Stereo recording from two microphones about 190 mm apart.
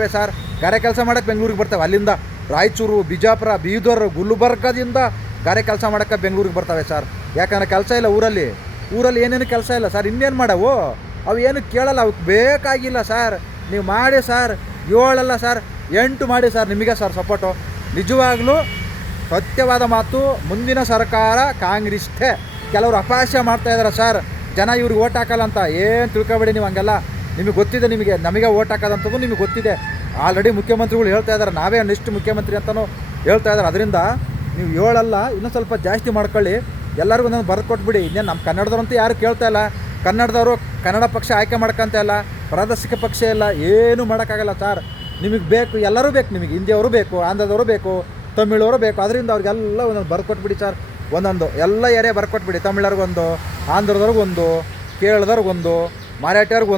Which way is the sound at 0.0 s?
10° left (ahead or behind).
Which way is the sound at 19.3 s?
10° left (ahead or behind).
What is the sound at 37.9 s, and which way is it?
Speech, 15° left (ahead or behind).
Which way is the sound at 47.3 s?
25° left (ahead or behind).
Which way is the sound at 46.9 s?
10° left (ahead or behind).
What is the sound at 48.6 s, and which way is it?
Speech, 10° left (ahead or behind).